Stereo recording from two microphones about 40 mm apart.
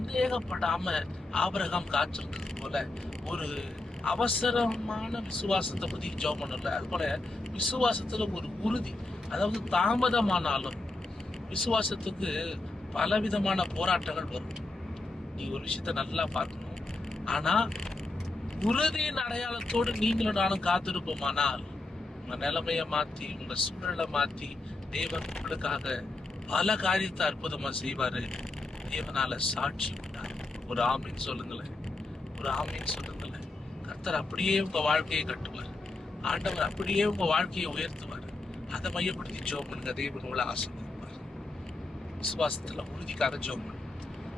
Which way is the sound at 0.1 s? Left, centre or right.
Centre.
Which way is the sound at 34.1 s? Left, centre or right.
Centre.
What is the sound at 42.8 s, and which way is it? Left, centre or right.
Speech, centre.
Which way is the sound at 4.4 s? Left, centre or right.
Centre.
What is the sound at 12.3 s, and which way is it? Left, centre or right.
Speech, centre.